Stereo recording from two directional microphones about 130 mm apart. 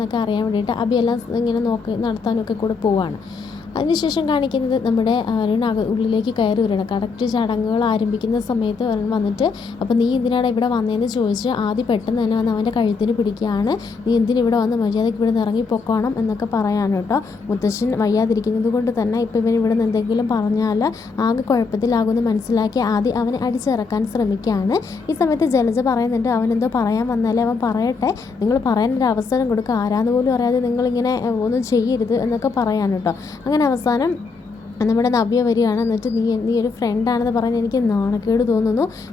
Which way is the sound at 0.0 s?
35° left (ahead or behind).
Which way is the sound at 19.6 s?
25° left (ahead or behind).